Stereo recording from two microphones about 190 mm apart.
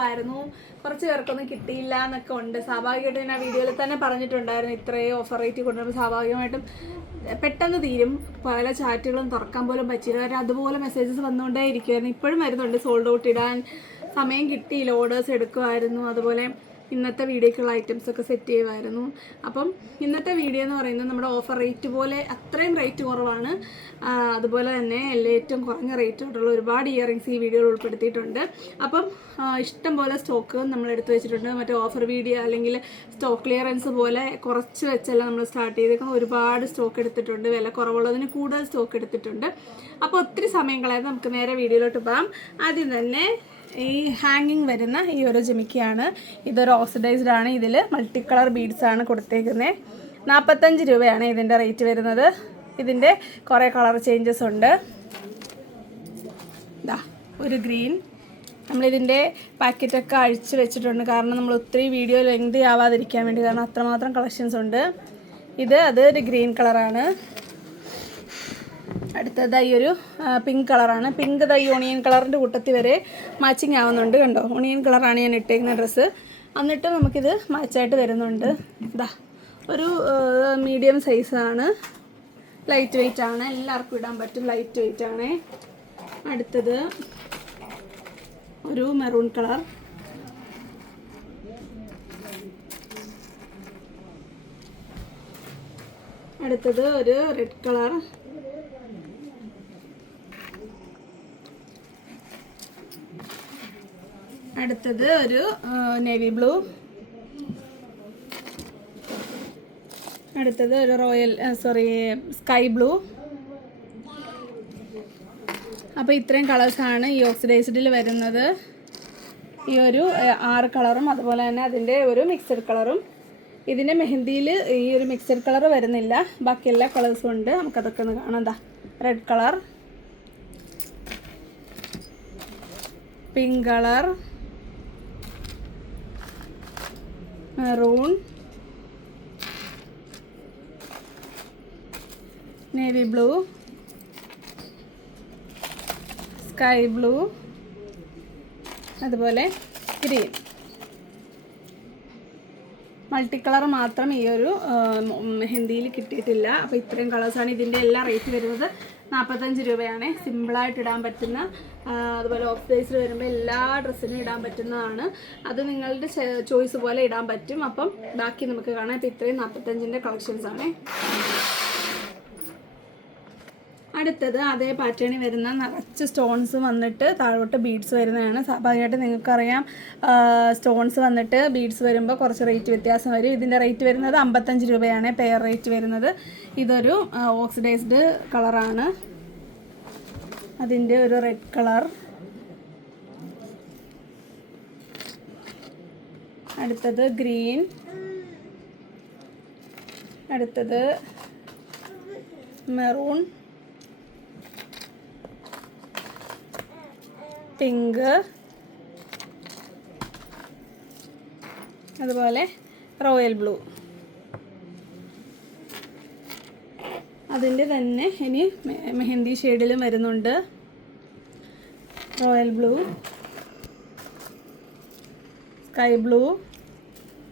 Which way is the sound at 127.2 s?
30° right (ahead or behind).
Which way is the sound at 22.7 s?
25° right (ahead or behind).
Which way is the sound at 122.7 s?
40° right (ahead or behind).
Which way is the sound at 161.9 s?
25° right (ahead or behind).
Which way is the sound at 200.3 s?
50° right (ahead or behind).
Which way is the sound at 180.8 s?
70° right (ahead or behind).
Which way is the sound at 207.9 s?
70° right (ahead or behind).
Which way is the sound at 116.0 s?
80° right.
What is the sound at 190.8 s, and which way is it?
A woman's voice, 55° right (ahead or behind).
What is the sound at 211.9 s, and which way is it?
Speech, 55° right (ahead or behind).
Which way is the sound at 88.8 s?
30° right (ahead or behind).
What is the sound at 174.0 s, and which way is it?
A woman's voice, 55° left (ahead or behind).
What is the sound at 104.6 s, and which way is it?
A woman's voice, 40° right (ahead or behind).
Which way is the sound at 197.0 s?
60° right (ahead or behind).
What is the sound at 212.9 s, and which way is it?
Speech, 70° right (ahead or behind).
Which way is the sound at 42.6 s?
30° right (ahead or behind).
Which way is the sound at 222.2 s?
50° right (ahead or behind).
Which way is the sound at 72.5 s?
40° right (ahead or behind).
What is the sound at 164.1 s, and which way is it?
A woman's voice, 10° right (ahead or behind).